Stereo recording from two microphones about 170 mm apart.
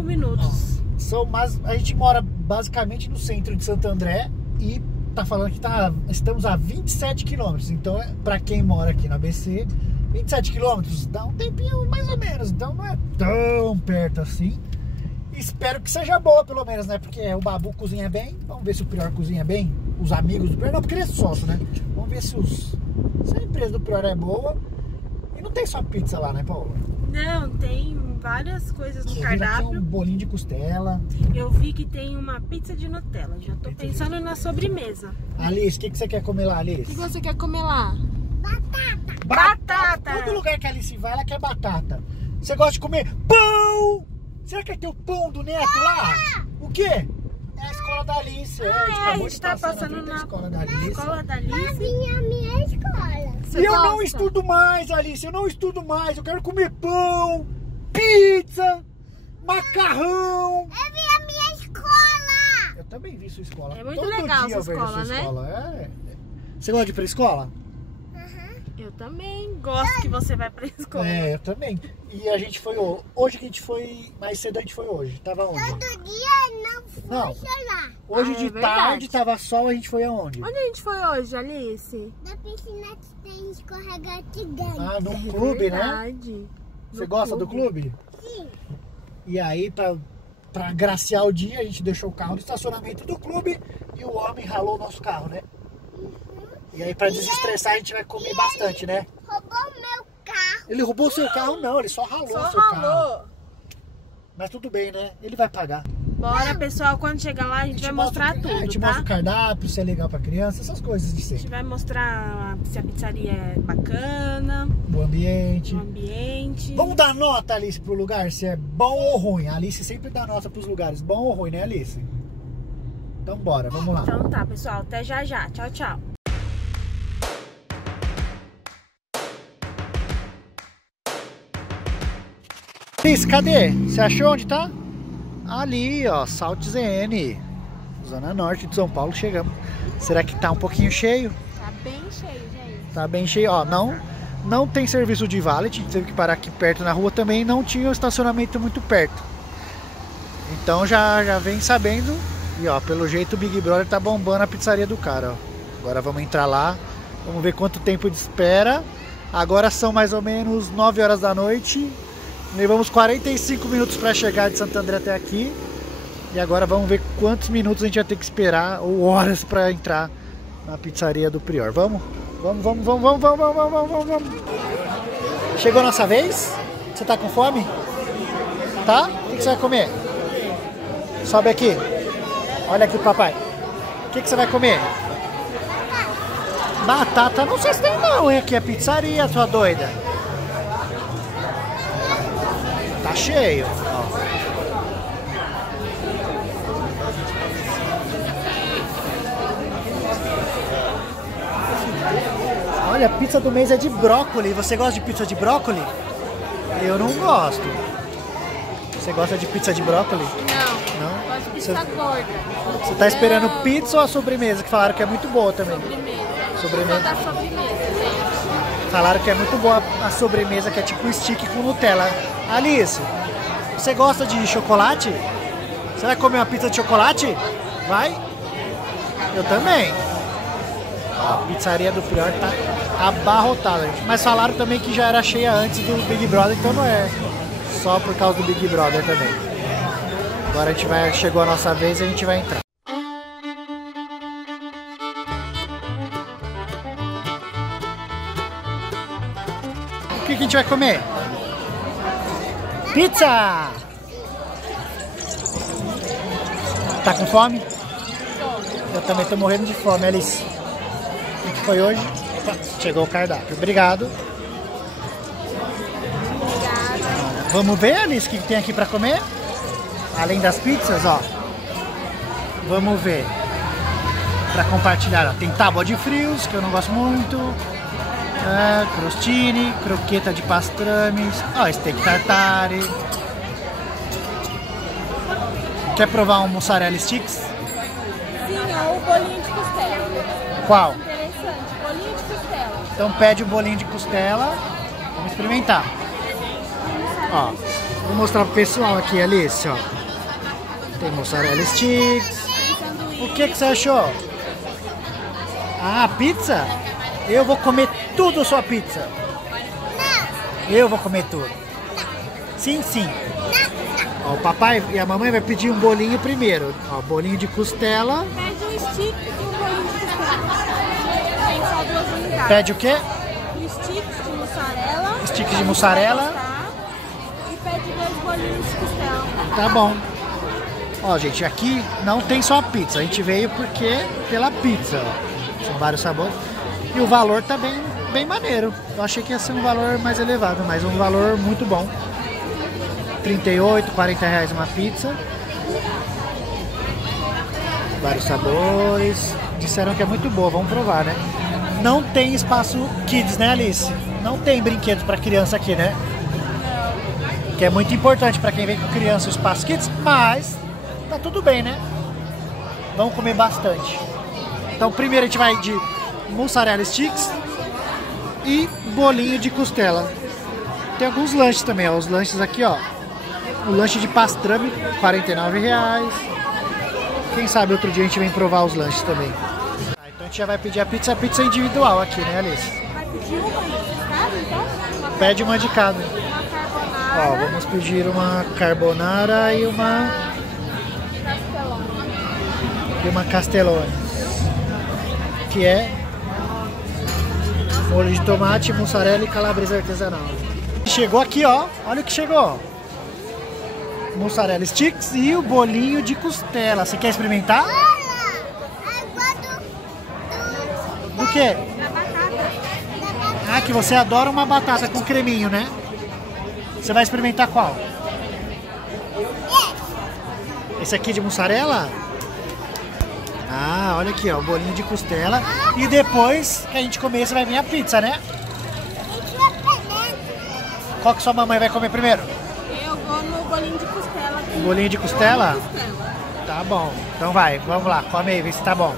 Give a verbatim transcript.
minutos. São, mas a gente mora basicamente no centro de Santo André e tá falando que tá, estamos a vinte e sete quilômetros. Então, pra quem mora aqui na A B C, vinte e sete quilômetros dá um tempinho mais ou menos. Então não é tão perto assim. Espero que seja boa pelo menos, né? Porque o Babu cozinha bem. Vamos ver se o Prior cozinha bem. Os amigos do Prior, não, porque ele é sócio, né? Vamos ver se, os, se a empresa do Prior é boa. E não tem só pizza lá, né, Paula? Não, tem várias coisas no cardápio. Tem um bolinho de costela. Eu vi que tem uma pizza de Nutella. Já tô pizza pensando na sobremesa. Alice, o que, que você quer comer lá, Alice? O que você quer comer lá? Batata. Batata. Todo lugar que a Alice vai, ela quer batata. Você gosta de comer pão? Será que é teu pão do Neto lá? O quê? É a escola da Alice. Ah, é, a gente, é, a gente tá passando na escola da Alice. Escola da Alice. A minha, minha escola. Você e eu gosta? Não estudo mais, Alice. Eu não estudo mais. Eu quero comer pão, pizza, macarrão. Eu vi a minha escola. Eu também vi sua escola. É muito Todo legal dia sua escola, sua né? Escola. É. Você gosta de ir pra escola? Eu também gosto que você vai pra escola. É, eu também. E a gente foi hoje que a gente foi, mais cedo a gente foi hoje. Tava onde? Todo dia não foi não. Lá. Hoje ah, de é tarde tava sol, a gente foi aonde? Onde a gente foi hoje, Alice? Na piscina que tem escorregar gigante. Ah, no é clube, verdade. Né? Você no gosta clube. do clube? Sim. E aí, pra, pra agraciar o dia, a gente deixou o carro no estacionamento do clube e o homem ralou o nosso carro, né? E aí, pra e desestressar, ele, a gente vai comer bastante, né? Roubou meu carro. Ele roubou o seu carro? Não, ele só ralou o seu ralou. carro. Mas tudo bem, né? Ele vai pagar. Bora, pessoal, quando chegar lá, a gente, a gente vai mostrar mostra, tudo, A gente tá? mostra o cardápio, se é legal pra criança, essas coisas de sempre. A gente vai mostrar se a pizzaria é bacana. O ambiente. O ambiente. Vamos dar nota, Alice, pro lugar, se é bom ou ruim. A Alice sempre dá nota pros lugares, bom ou ruim, né, Alice? Então, bora, vamos lá. Então tá, pessoal, até já já. Tchau, tchau. Alice, cadê? Você achou onde tá? Ali, ó, Salt Z N, Zona Norte de São Paulo, chegamos. Será que tá um pouquinho cheio? Tá bem cheio, gente. Tá bem cheio, ó, não, não tem serviço de valet, a gente teve que parar aqui perto na rua também, não tinha um estacionamento muito perto. Então já, já vem sabendo, e ó, pelo jeito o Big Brother tá bombando a pizzaria do cara, ó. Agora vamos entrar lá, vamos ver quanto tempo de espera. Agora são mais ou menos nove horas da noite. Levamos quarenta e cinco minutos para chegar de Santo André até aqui. E agora vamos ver quantos minutos a gente vai ter que esperar, ou horas, para entrar na pizzaria do Prior. Vamos? Vamos, vamos, vamos, vamos, vamos, vamos, vamos, vamos. Chegou a nossa vez? Você tá com fome? Tá? O que, que você vai comer? Sobe aqui. Olha aqui, papai. O que, que você vai comer? Batata, não sei se tem não, hein? Aqui é pizzaria, sua doida. Tá cheio, ó. Olha, a pizza do mês é de brócolis. Você gosta de pizza de brócolis? Eu não gosto. Você gosta de pizza de brócolis? Não. Não? Eu gosto de pizza você... gorda. Você tá esperando não. pizza ou a sobremesa? Que falaram que é muito boa também. Sobremesa. Sobremesa. Da sobremesa, gente. Falaram que é muito boa a sobremesa, que é tipo stick com Nutella. Alice, você gosta de chocolate? Você vai comer uma pizza de chocolate? Vai? Eu também. A pizzaria do Prior tá abarrotada, gente. Mas falaram também que já era cheia antes do Big Brother, então não é só por causa do Big Brother também. Agora a gente vai, chegou a nossa vez e a gente vai entrar. O que, que a gente vai comer? Pizza! Tá com fome? Eu também tô morrendo de fome, Alice. O que foi hoje? Opa, chegou o cardápio. Obrigado. Obrigada. Vamos ver, Alice, o que tem aqui pra comer? Além das pizzas, ó. Vamos ver. Pra compartilhar, ó. Tem tábua de frios, que eu não gosto muito. É, crostini, croqueta de pastrames. Ó, steak tartare. Quer provar um mussarela sticks? Sim, é o bolinho de costela. Qual? Interessante, bolinho de costela. Então pede o bolinho de costela. Vamos experimentar. Ó, vou mostrar pro pessoal aqui, Alice, ó. Tem mussarela sticks. O que que você achou? Ah, pizza? Eu vou comer tudo sua pizza. Eu vou comer tudo. Sim, sim. Ó, o papai e a mamãe vai pedir um bolinho primeiro. Ó, bolinho de costela. Pede um stick e um bolinho de costela. Tem só duas unidades. Pede o quê? Um stick de mussarela. Stick de mussarela. E pede dois bolinhos de costela. Tá bom. Ó, gente, aqui não tem só pizza. A gente veio porque pela pizza. Ó. São vários sabores. E o valor tá bem, bem maneiro. Eu achei que ia ser um valor mais elevado, mas um valor muito bom. trinta e oito, quarenta reais uma pizza. Vários sabores. Disseram que é muito boa, vamos provar, né? Não tem espaço kids, né, Alice? Não tem brinquedos para criança aqui, né? Que é muito importante para quem vem com criança o espaço kids, mas tá tudo bem, né? Vamos comer bastante. Então primeiro a gente vai de mussarela sticks e bolinho de costela. Tem alguns lanches também, ó. Os lanches aqui, ó. O lanche de pastrame, quarenta e nove reais. Quem sabe outro dia a gente vem provar os lanches também. Ah, então a gente já vai pedir a pizza, a pizza individual aqui, né, Alice? Vai pedir uma de cada, então? Pede uma de cada. Uma carbonara. Ó, vamos pedir uma carbonara e uma... Castellone. E uma castellone. Que é molho de tomate, mussarela e calabresa artesanal. Chegou aqui, ó. Olha o que chegou. Mussarela sticks e o bolinho de costela. Você quer experimentar? Do quê? Ah, que você adora uma batata com creminho, né? Você vai experimentar qual? Esse aqui de mussarela? Ah, olha aqui, ó, o bolinho de costela. E depois que a gente comer, você vai vir a pizza, né? Qual que sua mamãe vai comer primeiro? Eu vou no bolinho de costela. Aqui. Bolinho de costela? Bolinho de costela. Tá bom. Então vai, vamos lá, come aí, vê se tá bom.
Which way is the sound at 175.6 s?
Centre (ahead or behind).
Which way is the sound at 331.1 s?
5° left (ahead or behind).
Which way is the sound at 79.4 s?
65° left (ahead or behind).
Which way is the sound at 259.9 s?
20° right (ahead or behind).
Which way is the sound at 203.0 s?
20° right (ahead or behind).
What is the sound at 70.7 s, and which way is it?
Speech, 15° right (ahead or behind).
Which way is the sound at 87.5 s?
65° left (ahead or behind).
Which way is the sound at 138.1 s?
20° left (ahead or behind).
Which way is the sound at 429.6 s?
10° right (ahead or behind).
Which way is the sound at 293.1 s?
Centre (ahead or behind).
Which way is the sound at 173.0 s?
5° left (ahead or behind).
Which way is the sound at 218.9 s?
Centre (ahead or behind).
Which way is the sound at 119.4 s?
65° left (ahead or behind).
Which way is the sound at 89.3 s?
75° left (ahead or behind).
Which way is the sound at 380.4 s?
Centre (ahead or behind).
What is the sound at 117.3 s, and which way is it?
Speech, 25° left (ahead or behind).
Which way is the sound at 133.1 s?
10° left (ahead or behind).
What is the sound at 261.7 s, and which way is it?
Speech, 20° right (ahead or behind).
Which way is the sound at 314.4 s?
5° left (ahead or behind).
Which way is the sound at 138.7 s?
5° left (ahead or behind).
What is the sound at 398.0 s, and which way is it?
Speech, 5° left (ahead or behind).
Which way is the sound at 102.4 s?
25° right (ahead or behind).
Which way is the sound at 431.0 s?
5° right (ahead or behind).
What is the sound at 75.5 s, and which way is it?
A child's voice, 15° left (ahead or behind).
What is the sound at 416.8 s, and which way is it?
Speech, 5° right (ahead or behind).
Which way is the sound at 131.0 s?
Centre (ahead or behind).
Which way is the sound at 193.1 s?
Centre (ahead or behind).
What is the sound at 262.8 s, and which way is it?
Speech, centre (ahead or behind).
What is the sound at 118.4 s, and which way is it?
Speech, 40° left (ahead or behind).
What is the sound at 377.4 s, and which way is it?
Speech, 5° left (ahead or behind).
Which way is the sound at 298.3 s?
5° left (ahead or behind).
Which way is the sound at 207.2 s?
Centre (ahead or behind).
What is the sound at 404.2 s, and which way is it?
Speech, 5° left (ahead or behind).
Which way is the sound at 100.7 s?
70° left (ahead or behind).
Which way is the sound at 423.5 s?
Centre (ahead or behind).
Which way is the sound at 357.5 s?
5° left (ahead or behind).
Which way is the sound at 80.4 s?
15° right (ahead or behind).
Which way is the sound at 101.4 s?
45° left (ahead or behind).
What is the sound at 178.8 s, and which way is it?
Speech, centre (ahead or behind).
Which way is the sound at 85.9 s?
15° right (ahead or behind).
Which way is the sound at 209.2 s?
Centre (ahead or behind).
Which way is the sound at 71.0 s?
40° left (ahead or behind).